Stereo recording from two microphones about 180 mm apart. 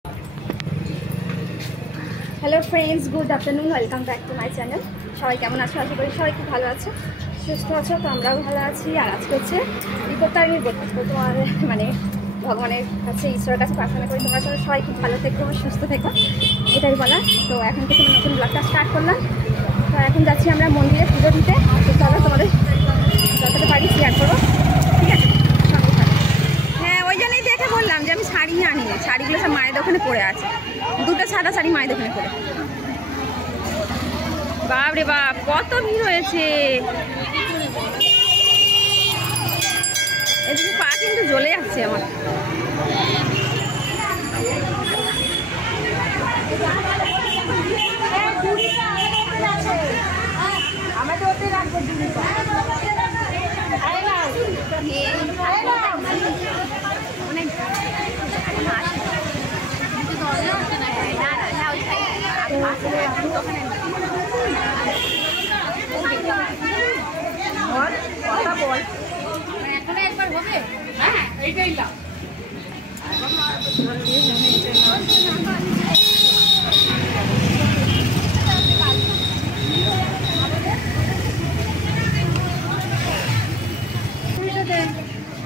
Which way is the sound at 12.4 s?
20° left (ahead or behind).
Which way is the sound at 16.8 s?
20° left (ahead or behind).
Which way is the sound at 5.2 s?
20° left (ahead or behind).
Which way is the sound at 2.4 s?
20° left (ahead or behind).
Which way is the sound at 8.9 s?
25° left (ahead or behind).